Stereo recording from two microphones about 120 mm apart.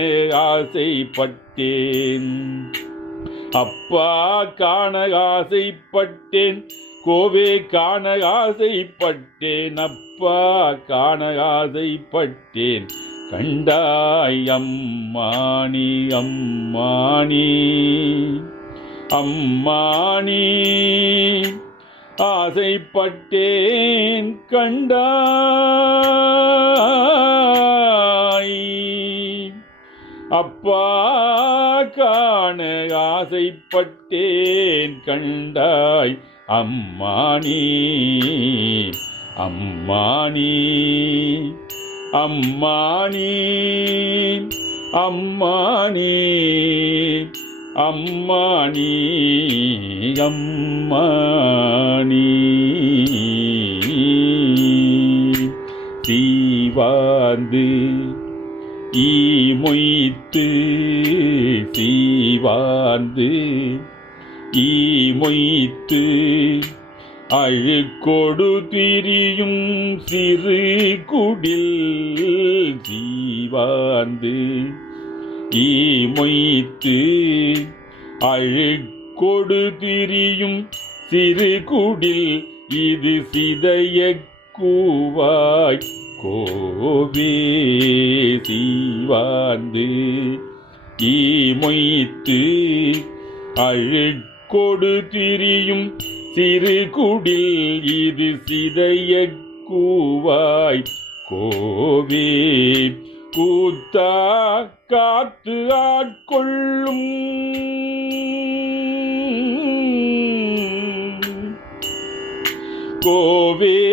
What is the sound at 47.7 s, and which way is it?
Mantra, 50° left (ahead or behind).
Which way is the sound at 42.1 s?
45° left (ahead or behind).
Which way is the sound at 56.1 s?
55° left (ahead or behind).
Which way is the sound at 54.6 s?
55° left (ahead or behind).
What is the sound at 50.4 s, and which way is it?
Mantra, 40° left (ahead or behind).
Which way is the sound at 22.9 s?
45° left (ahead or behind).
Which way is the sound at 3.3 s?
50° left (ahead or behind).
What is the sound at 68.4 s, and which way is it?
Mantra, 50° left (ahead or behind).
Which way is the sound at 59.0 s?
50° left (ahead or behind).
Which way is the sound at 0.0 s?
45° left (ahead or behind).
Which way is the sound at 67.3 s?
50° left (ahead or behind).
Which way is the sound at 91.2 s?
50° left (ahead or behind).